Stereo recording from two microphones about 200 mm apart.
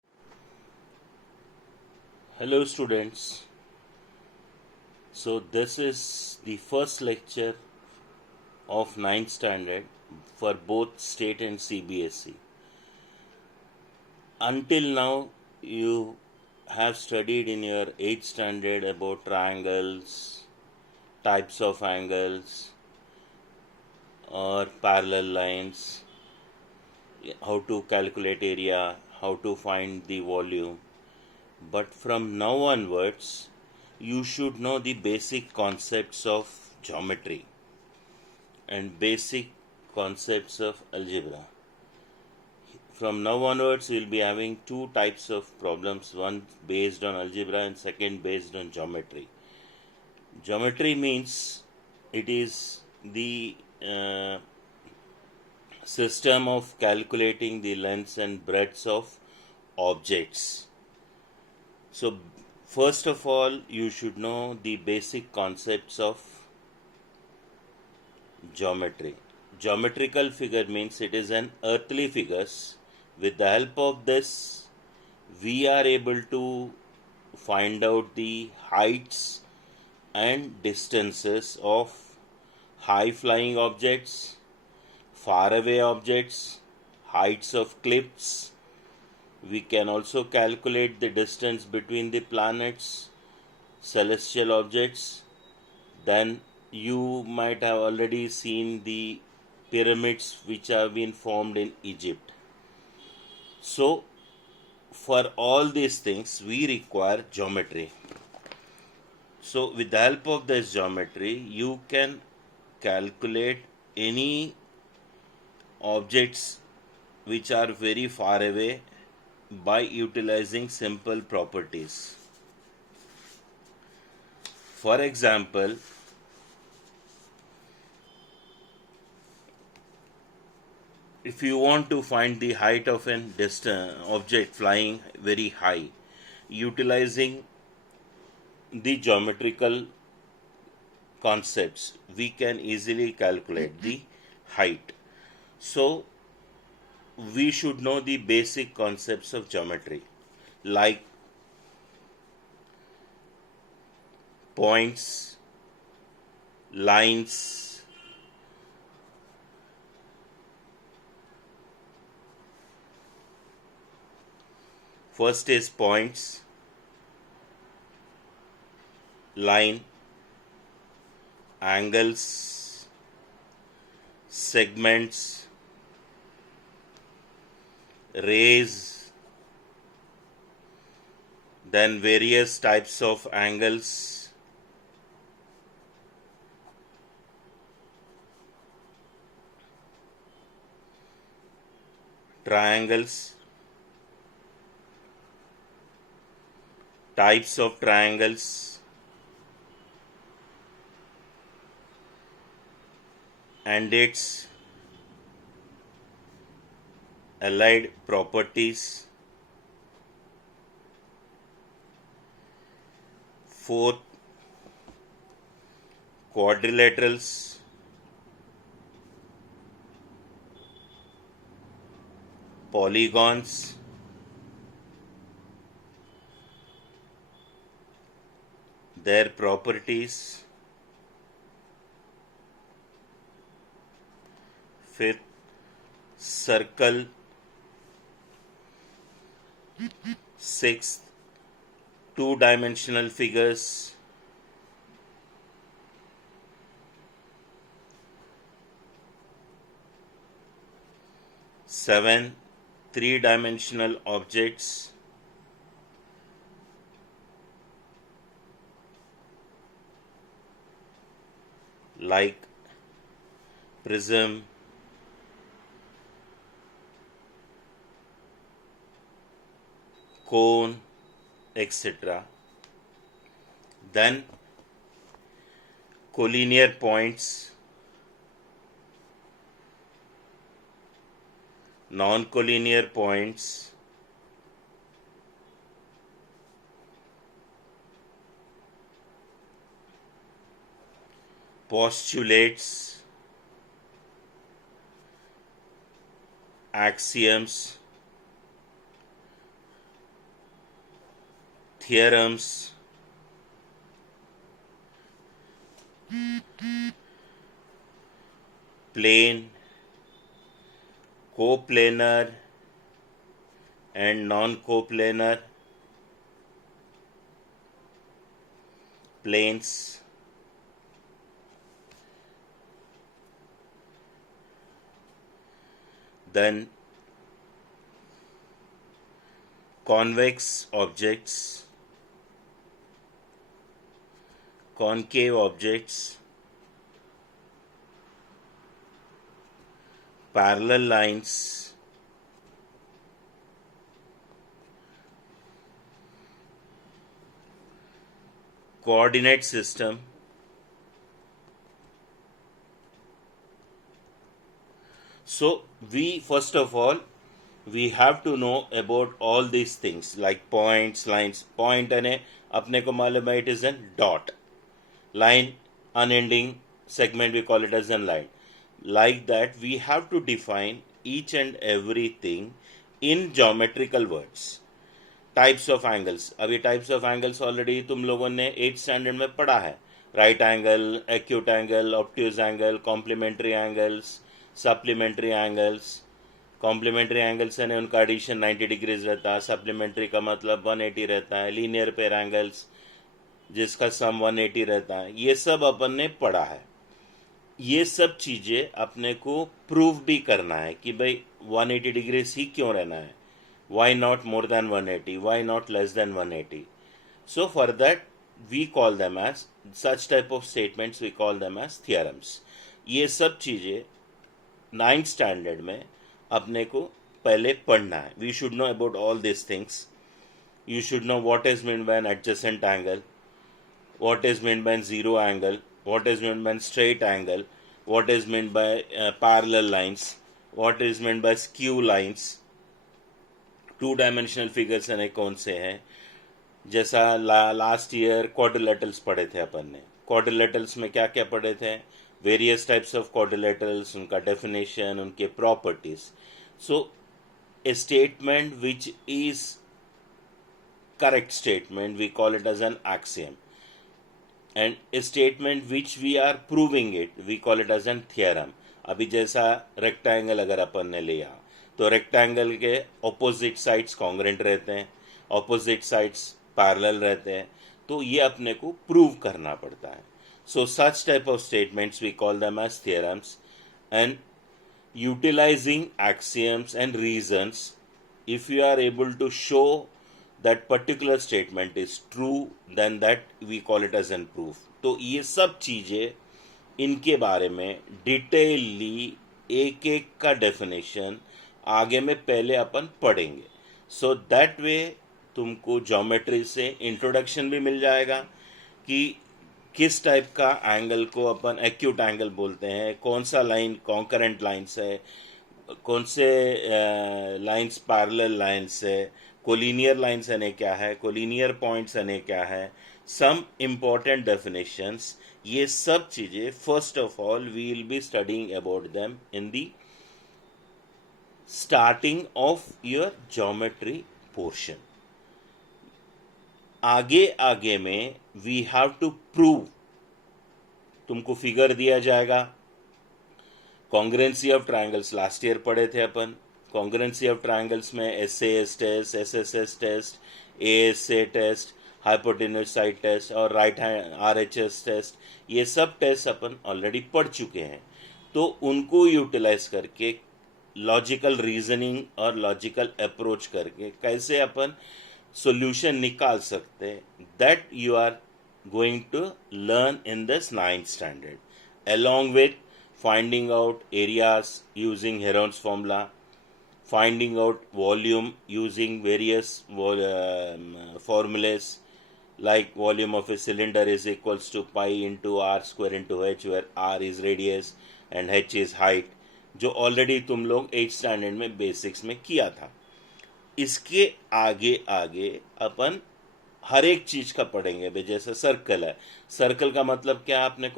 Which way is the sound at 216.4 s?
45° left (ahead or behind).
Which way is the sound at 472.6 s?
35° left (ahead or behind).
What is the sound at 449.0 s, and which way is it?
Speech, 35° left (ahead or behind).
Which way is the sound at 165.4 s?
50° left (ahead or behind).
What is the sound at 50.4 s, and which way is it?
Speech, 35° left (ahead or behind).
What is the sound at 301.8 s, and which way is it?
Speech, 45° left (ahead or behind).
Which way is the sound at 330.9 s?
50° left (ahead or behind).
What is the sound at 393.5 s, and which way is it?
Speech, 35° left (ahead or behind).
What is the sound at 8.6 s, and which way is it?
Speech, 30° left (ahead or behind).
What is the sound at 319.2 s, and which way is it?
Speech, 45° left (ahead or behind).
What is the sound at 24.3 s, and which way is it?
Speech, 30° left (ahead or behind).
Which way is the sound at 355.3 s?
40° left (ahead or behind).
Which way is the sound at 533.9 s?
35° left (ahead or behind).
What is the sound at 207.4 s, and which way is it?
Speech, 45° left (ahead or behind).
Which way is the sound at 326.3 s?
45° left (ahead or behind).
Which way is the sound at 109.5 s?
40° left (ahead or behind).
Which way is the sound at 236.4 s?
45° left (ahead or behind).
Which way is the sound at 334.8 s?
50° left (ahead or behind).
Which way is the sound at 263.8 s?
45° left (ahead or behind).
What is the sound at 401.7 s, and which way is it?
Speech, 35° left (ahead or behind).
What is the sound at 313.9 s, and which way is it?
Speech, 40° left (ahead or behind).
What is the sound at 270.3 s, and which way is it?
Speech, 45° left (ahead or behind).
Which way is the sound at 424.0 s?
35° left (ahead or behind).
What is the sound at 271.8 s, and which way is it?
Speech, 45° left (ahead or behind).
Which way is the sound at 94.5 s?
30° left (ahead or behind).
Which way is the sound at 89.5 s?
35° left (ahead or behind).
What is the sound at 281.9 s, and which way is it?
Speech, 45° left (ahead or behind).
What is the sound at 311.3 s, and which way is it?
Speech, 45° left (ahead or behind).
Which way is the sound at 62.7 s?
40° left (ahead or behind).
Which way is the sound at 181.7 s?
50° left (ahead or behind).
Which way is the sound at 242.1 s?
45° left (ahead or behind).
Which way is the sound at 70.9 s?
35° left (ahead or behind).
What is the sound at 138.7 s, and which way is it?
Speech, 35° left (ahead or behind).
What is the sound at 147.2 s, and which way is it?
A man's voice, 45° left (ahead or behind).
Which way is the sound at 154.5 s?
50° left (ahead or behind).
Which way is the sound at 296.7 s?
45° left (ahead or behind).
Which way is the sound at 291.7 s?
50° left (ahead or behind).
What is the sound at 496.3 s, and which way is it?
Speech, 35° left (ahead or behind).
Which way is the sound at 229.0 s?
45° left (ahead or behind).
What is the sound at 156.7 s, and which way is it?
Speech, 50° left (ahead or behind).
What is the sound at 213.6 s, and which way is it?
Speech, 45° left (ahead or behind).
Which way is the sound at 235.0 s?
45° left (ahead or behind).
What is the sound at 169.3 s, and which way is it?
Speech, 45° left (ahead or behind).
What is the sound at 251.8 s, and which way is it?
Speech, 45° left (ahead or behind).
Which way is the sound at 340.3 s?
50° left (ahead or behind).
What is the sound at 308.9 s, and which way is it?
Speech, 45° left (ahead or behind).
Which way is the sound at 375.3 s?
40° left (ahead or behind).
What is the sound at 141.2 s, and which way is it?
Speech, 35° left (ahead or behind).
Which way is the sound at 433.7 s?
40° left (ahead or behind).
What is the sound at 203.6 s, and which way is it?
Speech, 45° left (ahead or behind).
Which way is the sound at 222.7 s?
45° left (ahead or behind).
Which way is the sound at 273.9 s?
45° left (ahead or behind).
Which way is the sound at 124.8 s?
45° left (ahead or behind).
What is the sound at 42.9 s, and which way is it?
Speech, 30° left (ahead or behind).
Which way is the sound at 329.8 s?
50° left (ahead or behind).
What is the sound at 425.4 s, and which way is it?
Speech, 35° left (ahead or behind).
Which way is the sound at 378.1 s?
35° left (ahead or behind).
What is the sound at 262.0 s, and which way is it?
Speech, 45° left (ahead or behind).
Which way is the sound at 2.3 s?
30° left (ahead or behind).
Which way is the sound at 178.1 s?
45° left (ahead or behind).